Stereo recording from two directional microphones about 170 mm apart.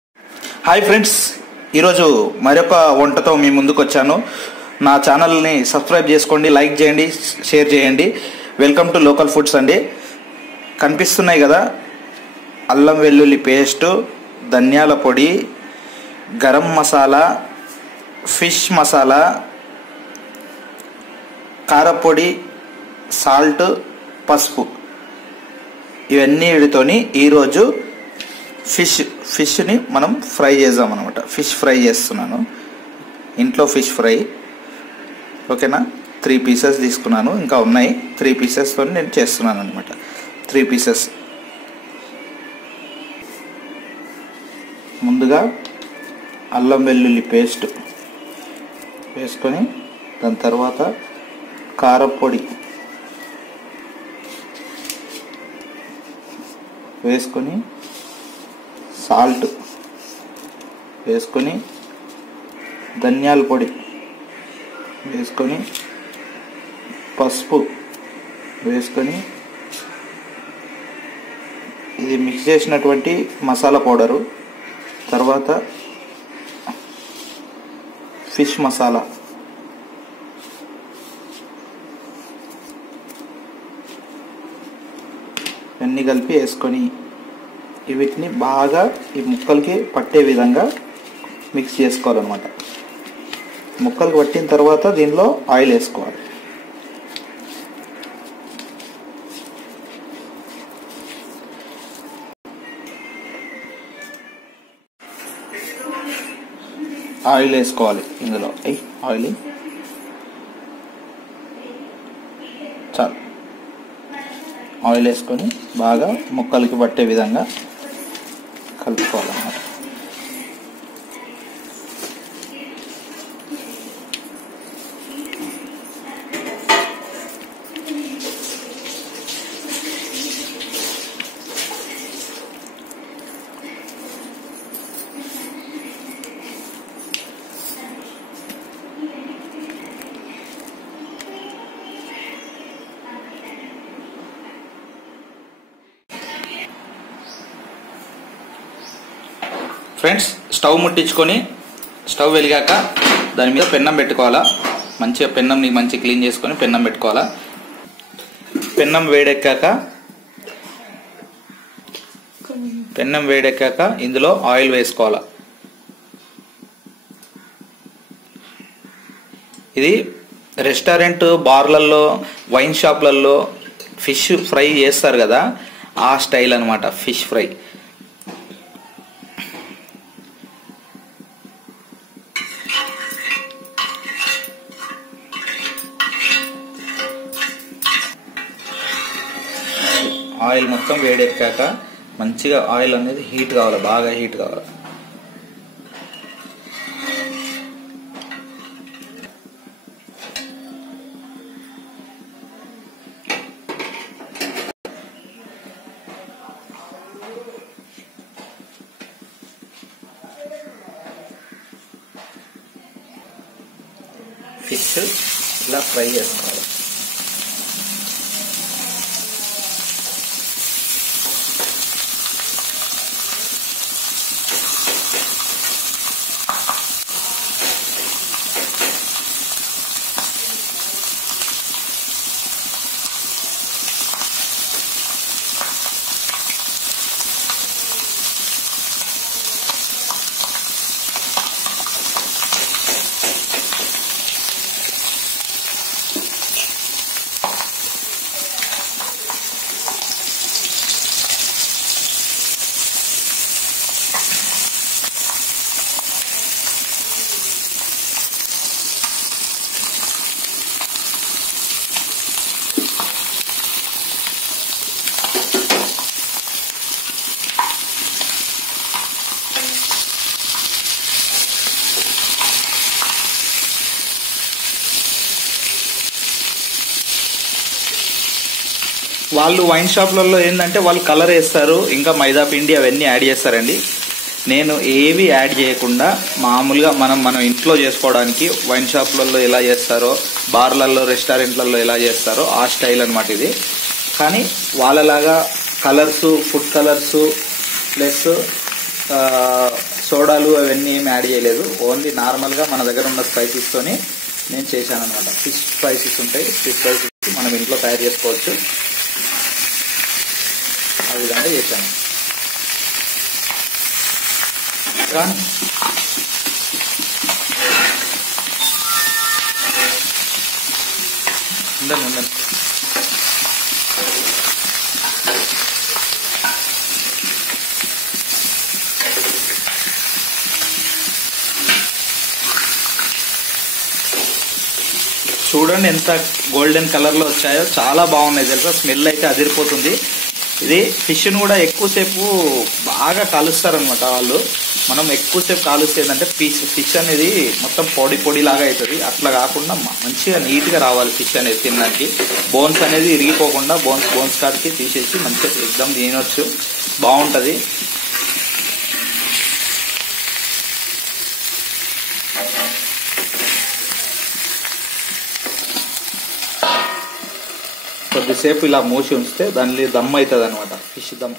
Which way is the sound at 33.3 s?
Centre (ahead or behind).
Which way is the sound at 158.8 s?
Centre (ahead or behind).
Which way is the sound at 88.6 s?
5° right (ahead or behind).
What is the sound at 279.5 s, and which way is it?
Speech, 5° right (ahead or behind).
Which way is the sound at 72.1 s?
5° right (ahead or behind).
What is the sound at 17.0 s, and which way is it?
Speech, 10° right (ahead or behind).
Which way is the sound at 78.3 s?
Centre (ahead or behind).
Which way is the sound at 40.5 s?
Centre (ahead or behind).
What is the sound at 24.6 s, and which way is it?
Speech, 5° right (ahead or behind).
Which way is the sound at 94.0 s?
15° right (ahead or behind).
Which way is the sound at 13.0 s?
Centre (ahead or behind).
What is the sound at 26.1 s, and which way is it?
Speech, centre (ahead or behind).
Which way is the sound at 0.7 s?
Centre (ahead or behind).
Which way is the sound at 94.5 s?
Centre (ahead or behind).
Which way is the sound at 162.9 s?
Centre (ahead or behind).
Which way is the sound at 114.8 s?
5° right (ahead or behind).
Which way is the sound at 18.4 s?
5° right (ahead or behind).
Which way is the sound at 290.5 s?
5° right (ahead or behind).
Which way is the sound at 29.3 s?
Centre (ahead or behind).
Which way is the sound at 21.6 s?
25° right (ahead or behind).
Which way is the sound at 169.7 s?
Centre (ahead or behind).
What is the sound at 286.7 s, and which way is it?
Speech, centre (ahead or behind).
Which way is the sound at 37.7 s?
5° right (ahead or behind).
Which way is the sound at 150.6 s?
Centre (ahead or behind).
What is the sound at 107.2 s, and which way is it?
Speech, 5° right (ahead or behind).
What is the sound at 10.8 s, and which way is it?
Speech, 5° right (ahead or behind).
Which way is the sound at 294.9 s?
10° right (ahead or behind).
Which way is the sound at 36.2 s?
Centre (ahead or behind).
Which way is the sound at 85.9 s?
Centre (ahead or behind).